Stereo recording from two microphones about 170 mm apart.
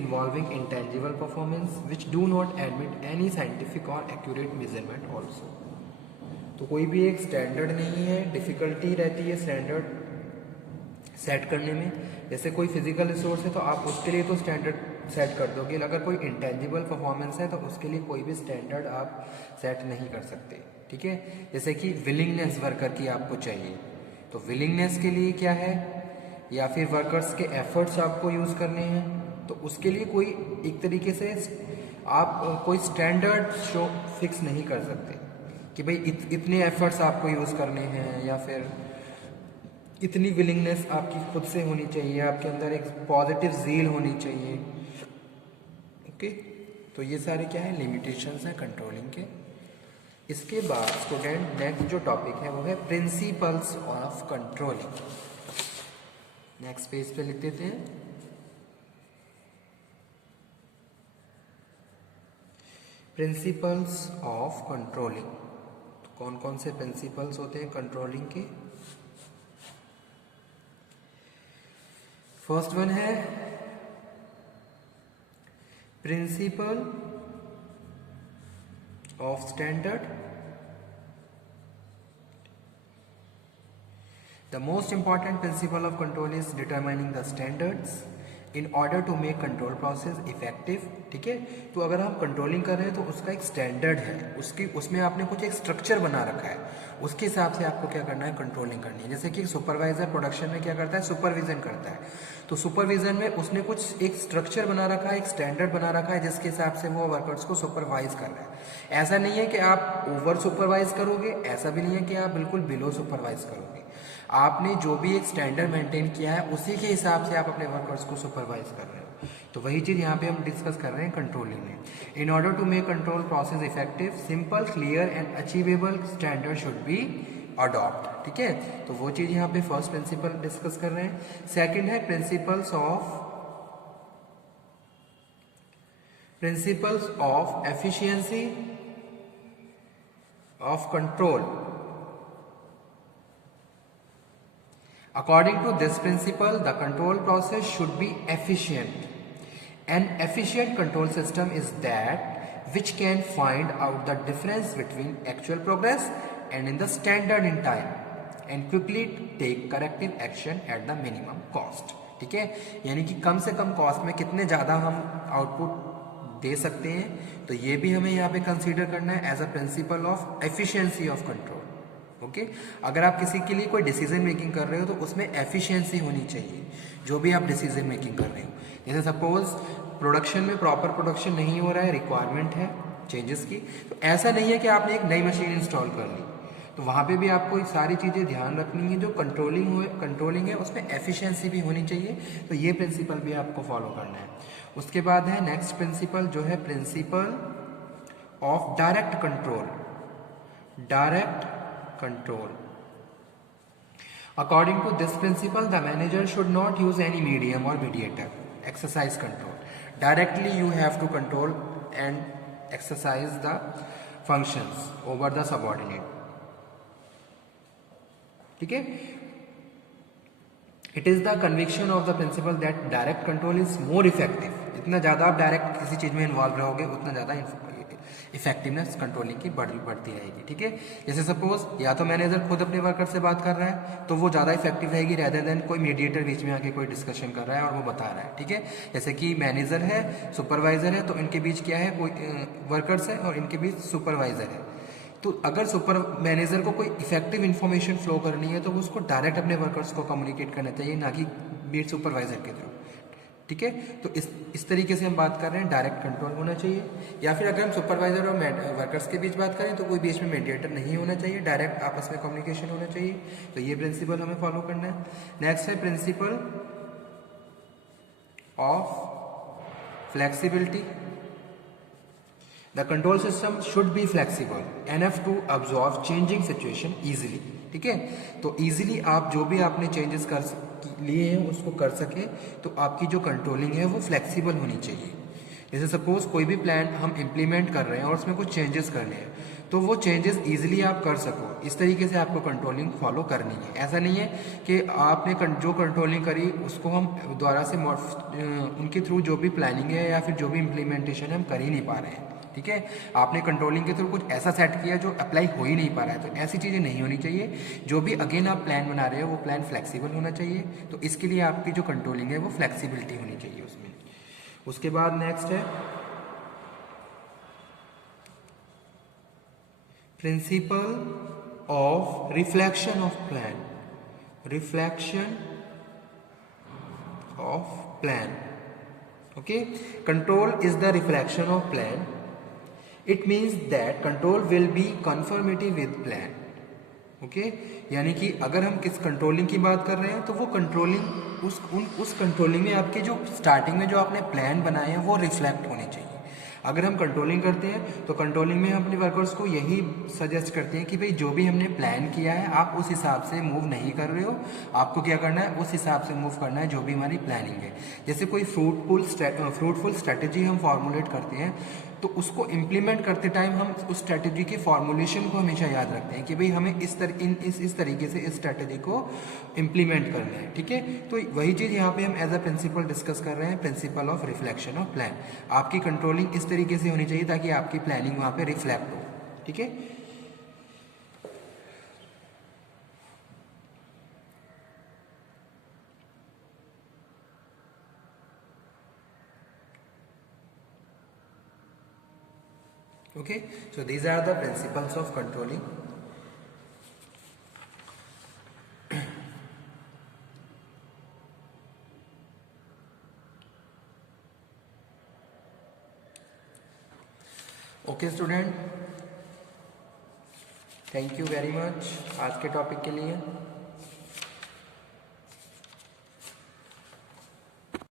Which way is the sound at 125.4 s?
50° left (ahead or behind).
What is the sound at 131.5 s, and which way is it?
A woman's voice, 55° left (ahead or behind).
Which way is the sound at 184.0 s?
90° left.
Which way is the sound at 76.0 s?
55° left (ahead or behind).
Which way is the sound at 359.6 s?
55° left (ahead or behind).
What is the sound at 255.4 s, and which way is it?
Speech, 60° left (ahead or behind).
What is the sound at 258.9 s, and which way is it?
A man's voice, 90° left.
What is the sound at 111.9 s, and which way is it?
A man's voice, 80° left.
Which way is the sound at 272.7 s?
50° left (ahead or behind).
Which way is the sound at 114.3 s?
85° left.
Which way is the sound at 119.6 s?
50° left (ahead or behind).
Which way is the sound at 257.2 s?
75° left (ahead or behind).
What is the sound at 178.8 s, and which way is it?
A man's voice, 70° left (ahead or behind).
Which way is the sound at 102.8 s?
70° left (ahead or behind).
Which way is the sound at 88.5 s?
70° left (ahead or behind).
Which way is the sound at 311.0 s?
80° left.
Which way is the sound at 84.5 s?
70° left (ahead or behind).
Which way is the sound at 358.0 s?
60° left (ahead or behind).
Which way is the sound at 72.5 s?
65° left (ahead or behind).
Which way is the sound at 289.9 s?
70° left (ahead or behind).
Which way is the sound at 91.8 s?
60° left (ahead or behind).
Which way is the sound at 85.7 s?
55° left (ahead or behind).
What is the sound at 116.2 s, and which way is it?
A man's voice, 90° left.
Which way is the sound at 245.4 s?
60° left (ahead or behind).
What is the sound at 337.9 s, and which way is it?
A man's voice, 60° left (ahead or behind).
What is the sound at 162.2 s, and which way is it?
A woman's voice, 75° left (ahead or behind).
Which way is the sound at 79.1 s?
50° left (ahead or behind).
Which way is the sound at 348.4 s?
50° left (ahead or behind).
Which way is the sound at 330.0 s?
65° left (ahead or behind).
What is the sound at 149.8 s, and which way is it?
A man's voice, 60° left (ahead or behind).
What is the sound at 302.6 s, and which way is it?
A man's voice, 65° left (ahead or behind).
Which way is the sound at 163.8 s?
90° left.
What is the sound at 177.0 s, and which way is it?
A man's voice, 90° left.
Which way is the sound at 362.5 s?
65° left (ahead or behind).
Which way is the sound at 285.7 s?
70° left (ahead or behind).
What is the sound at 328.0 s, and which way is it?
A man's voice, 55° left (ahead or behind).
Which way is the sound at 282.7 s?
65° left (ahead or behind).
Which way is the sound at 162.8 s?
75° left (ahead or behind).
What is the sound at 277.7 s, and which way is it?
A man's voice, 65° left (ahead or behind).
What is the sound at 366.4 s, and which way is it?
A woman's voice, 65° left (ahead or behind).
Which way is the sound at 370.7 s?
70° left (ahead or behind).